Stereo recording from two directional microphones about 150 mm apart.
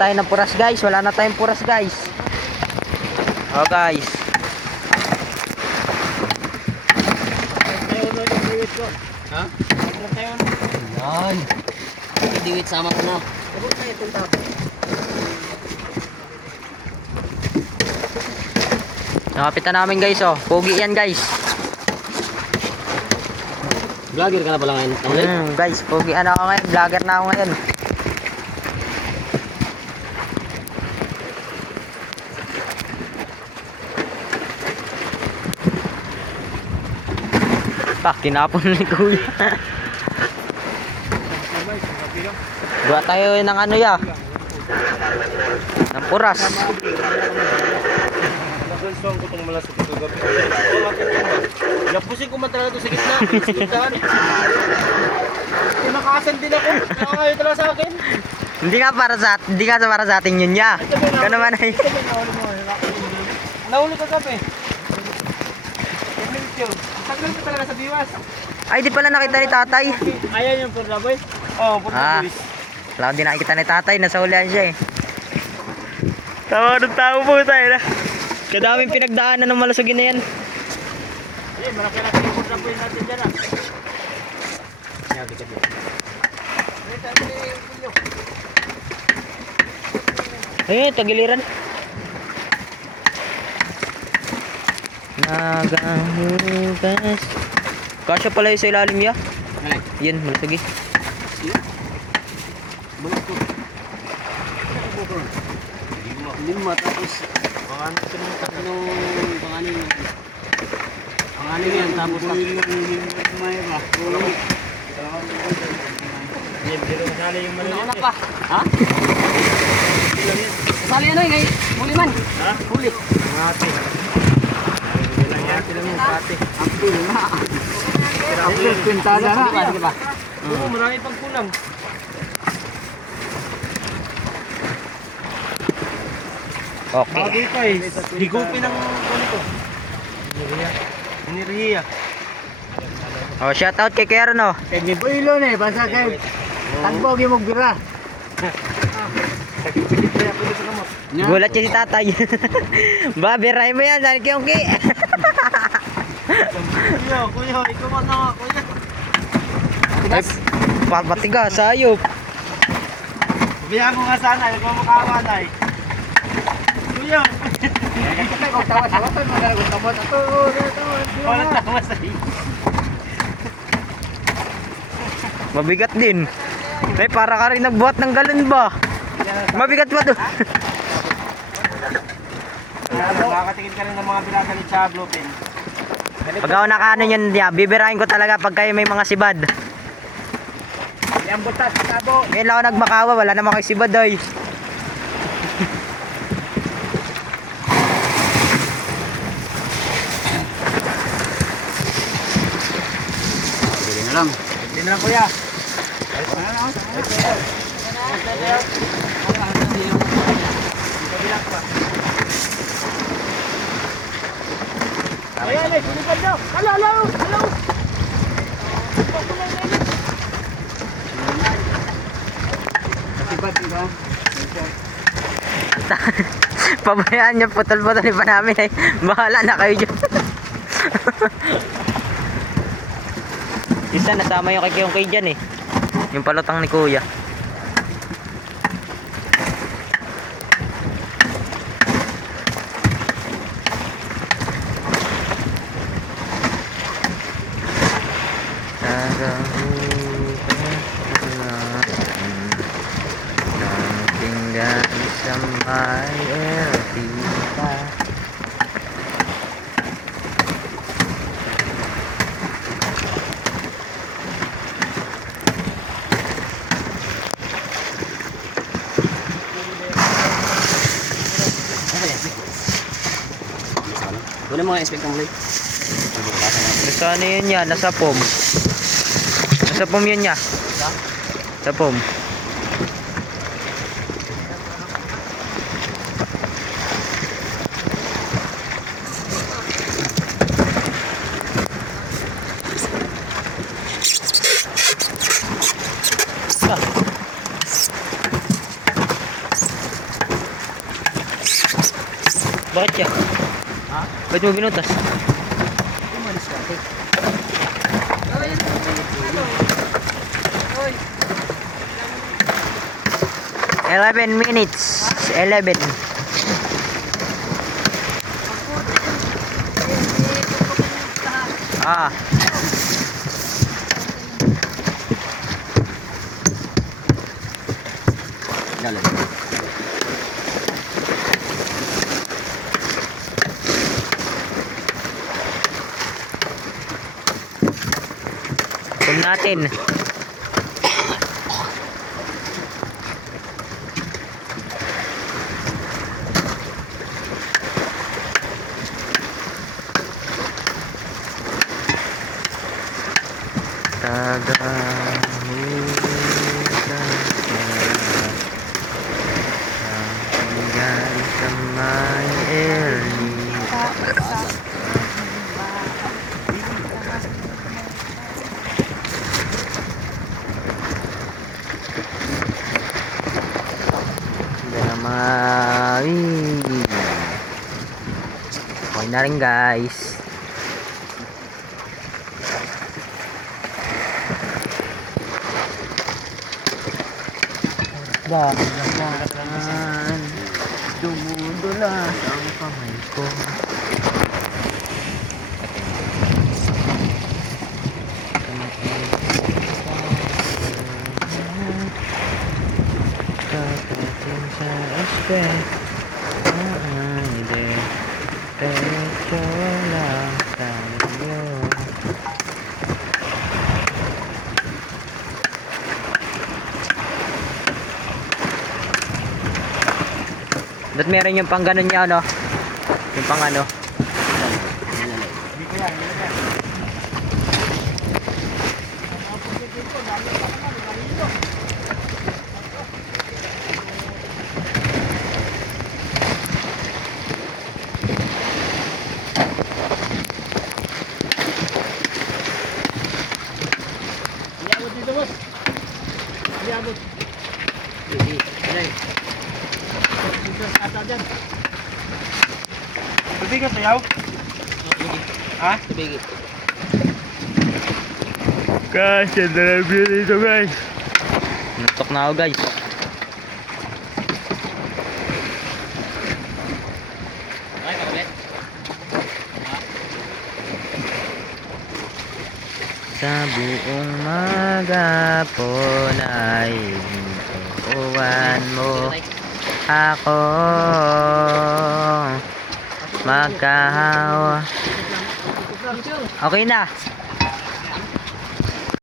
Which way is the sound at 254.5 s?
Centre (ahead or behind).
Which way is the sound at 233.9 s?
20° right (ahead or behind).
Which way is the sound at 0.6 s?
5° left (ahead or behind).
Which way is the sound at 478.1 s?
5° left (ahead or behind).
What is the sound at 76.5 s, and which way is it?
Speech, centre (ahead or behind).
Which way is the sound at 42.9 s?
35° left (ahead or behind).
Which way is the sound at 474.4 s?
10° left (ahead or behind).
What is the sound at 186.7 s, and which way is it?
Speech, 15° right (ahead or behind).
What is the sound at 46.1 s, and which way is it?
Speech, 15° left (ahead or behind).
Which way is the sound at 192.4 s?
20° right (ahead or behind).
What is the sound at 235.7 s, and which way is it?
Speech, 5° right (ahead or behind).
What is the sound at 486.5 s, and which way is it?
Speech, 20° left (ahead or behind).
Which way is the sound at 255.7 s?
Centre (ahead or behind).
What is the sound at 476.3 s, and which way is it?
Speech, 10° left (ahead or behind).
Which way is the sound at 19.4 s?
Centre (ahead or behind).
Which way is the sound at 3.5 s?
Centre (ahead or behind).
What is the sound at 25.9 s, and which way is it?
Speech, 10° right (ahead or behind).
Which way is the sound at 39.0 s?
25° left (ahead or behind).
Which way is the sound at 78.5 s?
35° right (ahead or behind).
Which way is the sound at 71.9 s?
20° right (ahead or behind).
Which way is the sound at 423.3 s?
10° right (ahead or behind).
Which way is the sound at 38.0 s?
5° right (ahead or behind).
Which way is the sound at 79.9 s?
45° right (ahead or behind).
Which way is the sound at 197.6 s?
5° right (ahead or behind).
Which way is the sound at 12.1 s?
45° right (ahead or behind).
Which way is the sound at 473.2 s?
5° right (ahead or behind).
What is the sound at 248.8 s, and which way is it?
Rain on surface, 5° right (ahead or behind).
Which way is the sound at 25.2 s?
15° right (ahead or behind).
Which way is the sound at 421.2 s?
25° right (ahead or behind).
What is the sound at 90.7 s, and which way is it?
Speech, 45° right (ahead or behind).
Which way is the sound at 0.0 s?
10° right (ahead or behind).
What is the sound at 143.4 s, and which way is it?
Speech, centre (ahead or behind).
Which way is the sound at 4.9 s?
5° right (ahead or behind).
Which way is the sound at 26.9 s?
20° right (ahead or behind).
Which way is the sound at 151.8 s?
20° right (ahead or behind).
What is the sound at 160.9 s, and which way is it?
Speech, 20° right (ahead or behind).